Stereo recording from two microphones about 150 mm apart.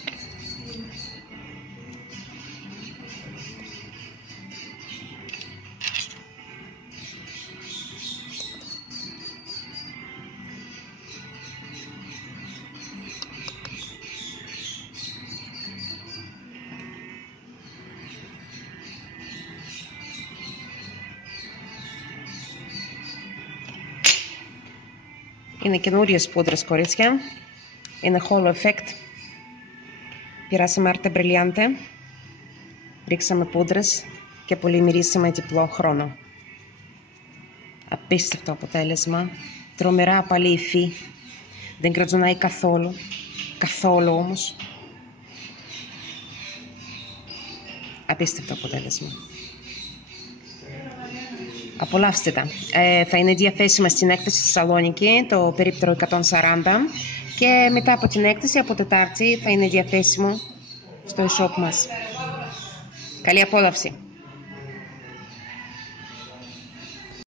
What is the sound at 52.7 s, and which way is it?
A woman's voice, 90° left.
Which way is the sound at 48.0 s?
90° left.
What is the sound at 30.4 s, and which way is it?
A woman's voice, 90° left.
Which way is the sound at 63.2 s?
65° left (ahead or behind).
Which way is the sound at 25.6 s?
90° left.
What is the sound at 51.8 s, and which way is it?
A woman's voice, 60° left (ahead or behind).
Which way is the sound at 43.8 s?
65° left (ahead or behind).